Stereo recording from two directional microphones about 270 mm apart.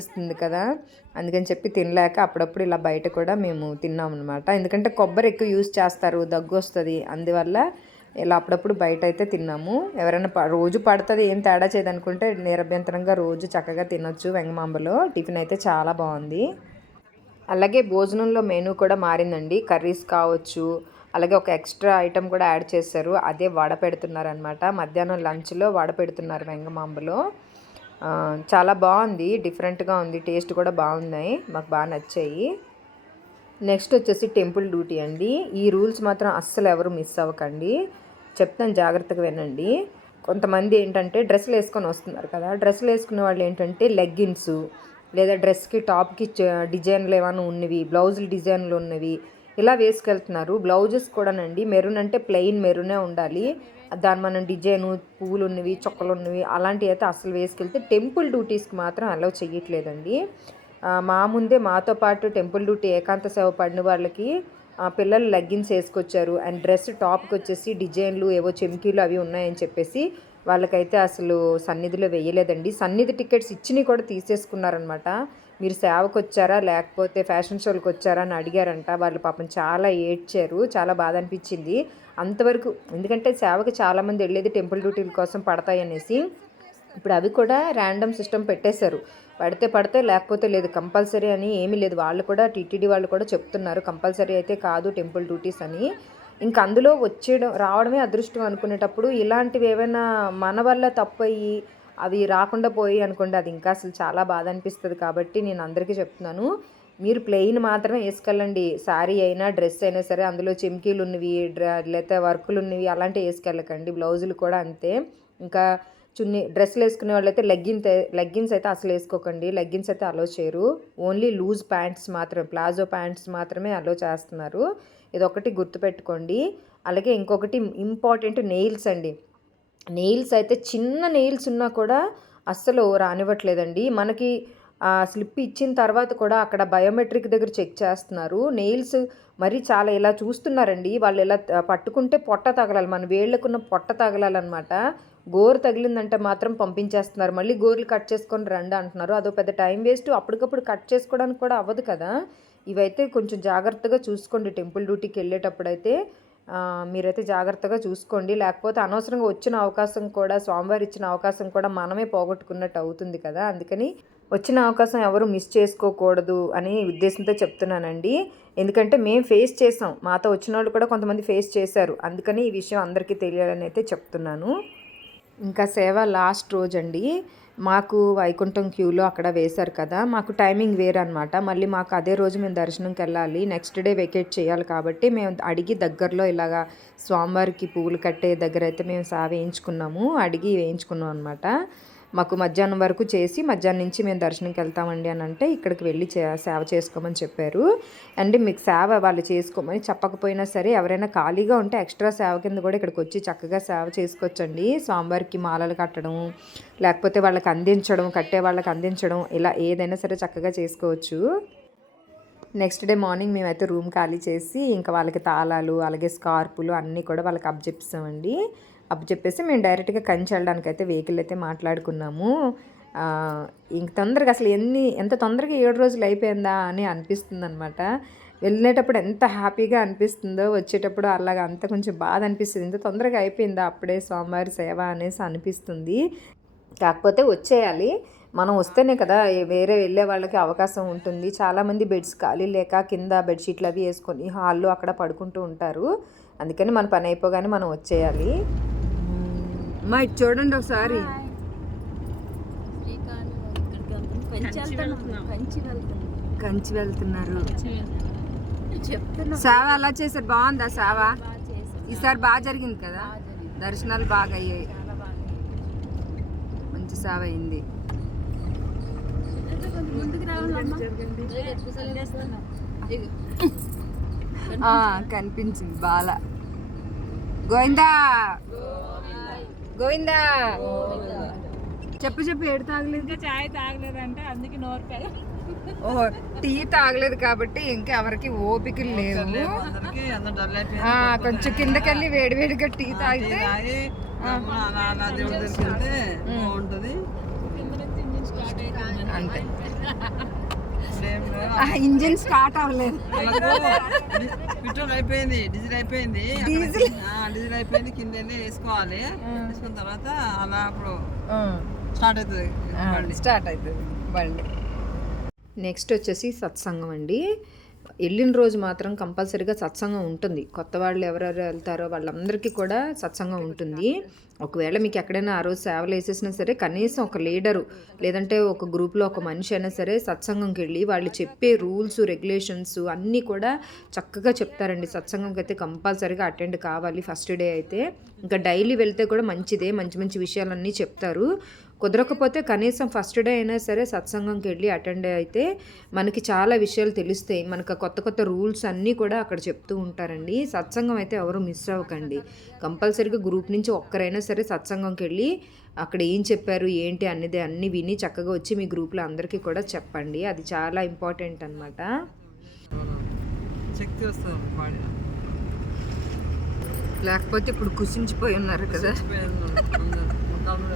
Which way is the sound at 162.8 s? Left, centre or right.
Centre.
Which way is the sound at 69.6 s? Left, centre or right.
Centre.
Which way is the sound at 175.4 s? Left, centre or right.
Centre.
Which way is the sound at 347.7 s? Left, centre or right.
Centre.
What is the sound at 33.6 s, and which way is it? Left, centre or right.
A woman's voice, centre.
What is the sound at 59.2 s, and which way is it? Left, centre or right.
Speech, centre.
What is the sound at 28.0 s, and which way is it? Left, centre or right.
A woman's voice, centre.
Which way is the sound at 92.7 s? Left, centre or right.
Centre.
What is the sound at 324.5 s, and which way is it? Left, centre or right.
Speech, centre.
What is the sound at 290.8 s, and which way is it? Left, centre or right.
Speech, centre.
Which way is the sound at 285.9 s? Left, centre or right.
Centre.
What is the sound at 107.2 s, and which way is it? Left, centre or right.
A woman's voice, centre.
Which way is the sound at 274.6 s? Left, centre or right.
Centre.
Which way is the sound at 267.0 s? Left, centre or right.
Centre.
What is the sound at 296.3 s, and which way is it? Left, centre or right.
Speech, centre.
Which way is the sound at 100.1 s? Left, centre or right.
Centre.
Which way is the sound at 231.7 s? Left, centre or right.
Centre.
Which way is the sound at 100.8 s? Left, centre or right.
Centre.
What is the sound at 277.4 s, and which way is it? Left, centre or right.
Speech, centre.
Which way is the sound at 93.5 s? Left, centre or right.
Centre.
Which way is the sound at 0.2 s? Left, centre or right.
Centre.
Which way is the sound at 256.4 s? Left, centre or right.
Centre.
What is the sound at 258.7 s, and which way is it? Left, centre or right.
Speech, centre.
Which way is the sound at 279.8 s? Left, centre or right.
Centre.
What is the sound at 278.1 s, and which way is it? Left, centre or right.
Speech, centre.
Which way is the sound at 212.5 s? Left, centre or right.
Centre.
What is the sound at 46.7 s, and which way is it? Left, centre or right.
Speech, centre.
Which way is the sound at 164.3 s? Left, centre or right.
Centre.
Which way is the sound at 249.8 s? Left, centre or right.
Centre.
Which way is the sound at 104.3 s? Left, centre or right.
Centre.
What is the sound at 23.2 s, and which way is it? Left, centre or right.
A woman's voice, centre.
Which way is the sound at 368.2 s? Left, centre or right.
Right.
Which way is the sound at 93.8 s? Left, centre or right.
Centre.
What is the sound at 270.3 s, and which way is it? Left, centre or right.
Speech, centre.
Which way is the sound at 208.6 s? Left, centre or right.
Centre.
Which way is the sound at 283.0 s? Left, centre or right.
Centre.